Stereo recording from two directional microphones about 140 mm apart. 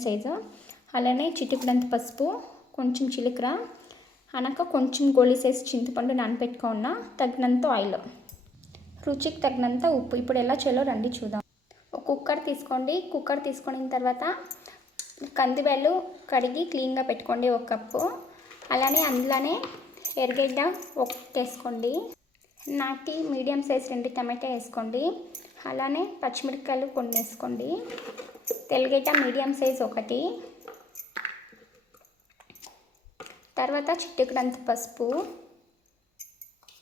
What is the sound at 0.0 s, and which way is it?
A woman's voice, 25° left (ahead or behind).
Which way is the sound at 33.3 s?
20° left (ahead or behind).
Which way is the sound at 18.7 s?
25° left (ahead or behind).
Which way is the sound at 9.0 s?
20° right (ahead or behind).